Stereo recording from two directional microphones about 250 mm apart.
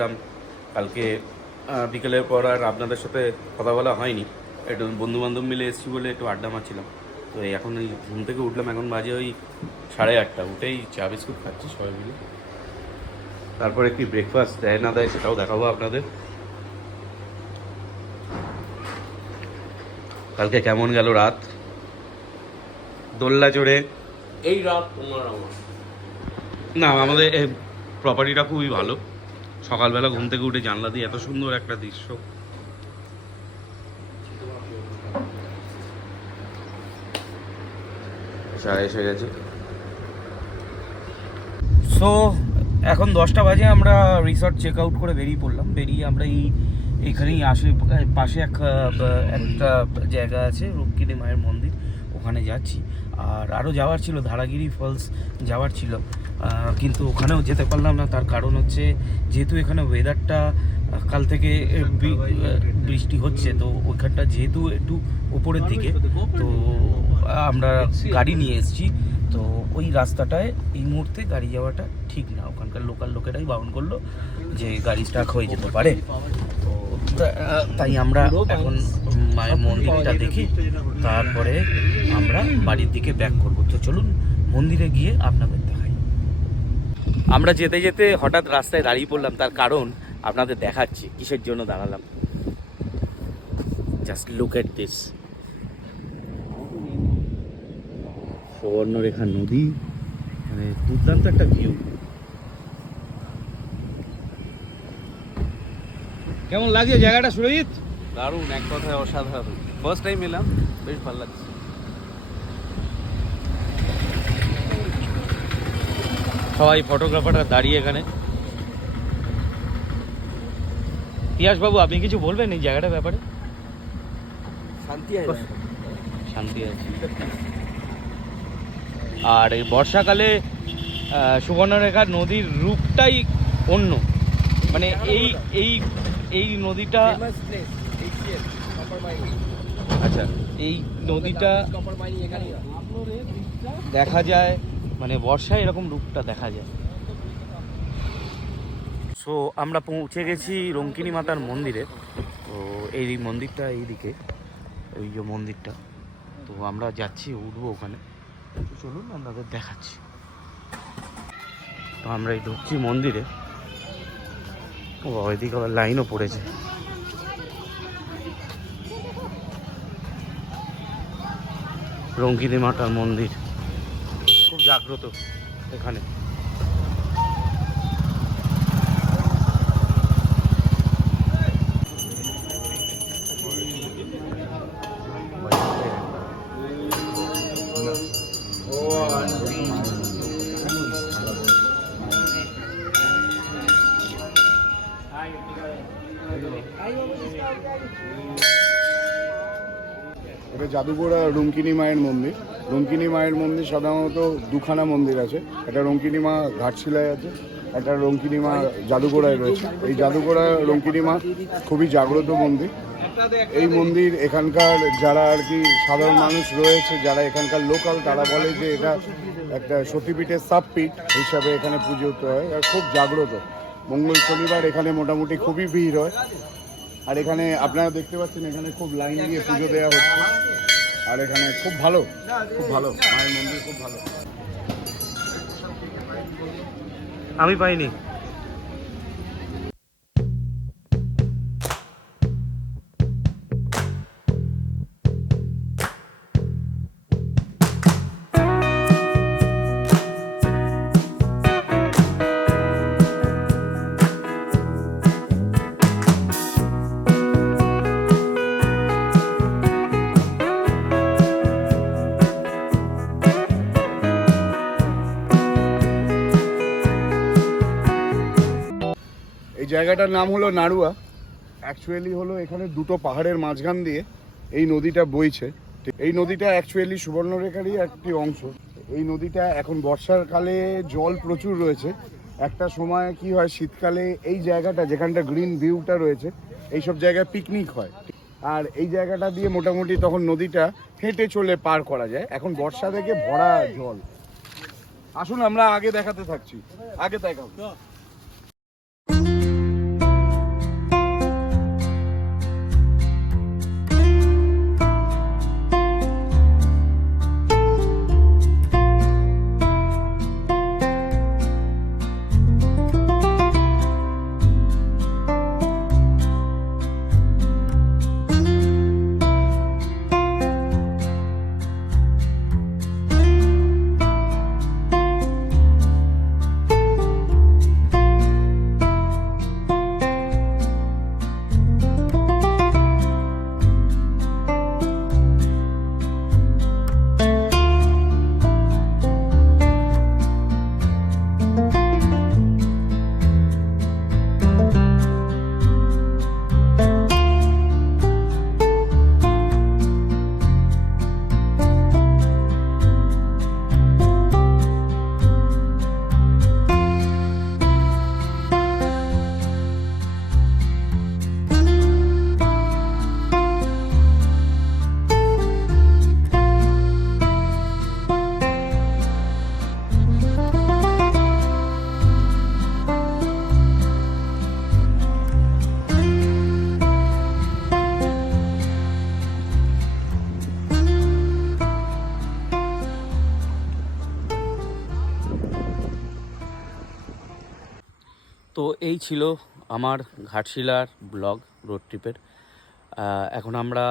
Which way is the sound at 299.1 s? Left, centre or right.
Centre.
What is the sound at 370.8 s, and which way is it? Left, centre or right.
Music, centre.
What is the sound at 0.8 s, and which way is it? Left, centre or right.
Speech, centre.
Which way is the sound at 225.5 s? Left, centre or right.
Centre.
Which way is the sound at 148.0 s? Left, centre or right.
Right.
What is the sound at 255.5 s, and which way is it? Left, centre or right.
Music, centre.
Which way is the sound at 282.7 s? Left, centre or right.
Centre.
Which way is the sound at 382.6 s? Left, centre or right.
Centre.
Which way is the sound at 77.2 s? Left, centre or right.
Centre.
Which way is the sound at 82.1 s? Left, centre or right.
Right.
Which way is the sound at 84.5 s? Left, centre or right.
Centre.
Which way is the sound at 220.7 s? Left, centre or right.
Centre.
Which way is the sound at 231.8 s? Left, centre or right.
Right.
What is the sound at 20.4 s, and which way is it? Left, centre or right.
Speech, centre.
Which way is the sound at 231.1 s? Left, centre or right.
Right.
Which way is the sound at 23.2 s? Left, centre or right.
Centre.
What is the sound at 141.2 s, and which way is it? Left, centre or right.
Speech, centre.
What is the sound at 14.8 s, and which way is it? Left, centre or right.
Speech, centre.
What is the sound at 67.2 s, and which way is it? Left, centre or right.
Speech, centre.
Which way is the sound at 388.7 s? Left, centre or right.
Left.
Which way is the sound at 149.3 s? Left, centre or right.
Centre.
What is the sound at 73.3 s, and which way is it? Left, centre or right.
Speech, centre.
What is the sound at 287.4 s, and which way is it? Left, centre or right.
Speech, centre.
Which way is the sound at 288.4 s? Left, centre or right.
Centre.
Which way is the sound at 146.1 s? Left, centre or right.
Centre.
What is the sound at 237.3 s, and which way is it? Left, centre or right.
Speech, centre.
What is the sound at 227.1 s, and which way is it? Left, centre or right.
Cowbell, centre.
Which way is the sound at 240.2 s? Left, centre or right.
Centre.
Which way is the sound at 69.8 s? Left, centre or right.
Centre.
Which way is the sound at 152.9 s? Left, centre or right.
Centre.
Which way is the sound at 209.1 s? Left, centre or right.
Right.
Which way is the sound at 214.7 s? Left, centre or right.
Centre.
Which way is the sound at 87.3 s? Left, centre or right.
Centre.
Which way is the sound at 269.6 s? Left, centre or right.
Centre.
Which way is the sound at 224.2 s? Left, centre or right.
Centre.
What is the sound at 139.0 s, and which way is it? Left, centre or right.
Vehicle, centre.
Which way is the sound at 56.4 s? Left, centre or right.
Centre.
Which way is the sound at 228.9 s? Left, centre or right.
Right.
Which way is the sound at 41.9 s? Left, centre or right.
Centre.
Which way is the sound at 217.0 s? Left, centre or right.
Centre.